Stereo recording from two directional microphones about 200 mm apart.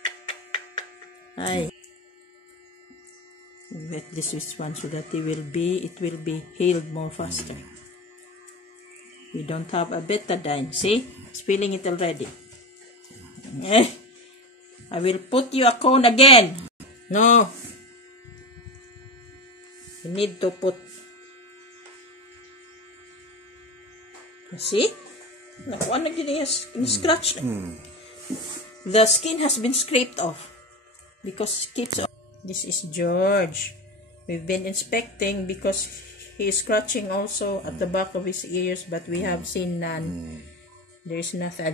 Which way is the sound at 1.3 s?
25° left (ahead or behind).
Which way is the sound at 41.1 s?
55° left (ahead or behind).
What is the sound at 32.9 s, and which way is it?
A woman's voice, 50° left (ahead or behind).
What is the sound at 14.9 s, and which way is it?
Speech, 30° left (ahead or behind).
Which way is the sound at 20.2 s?
25° left (ahead or behind).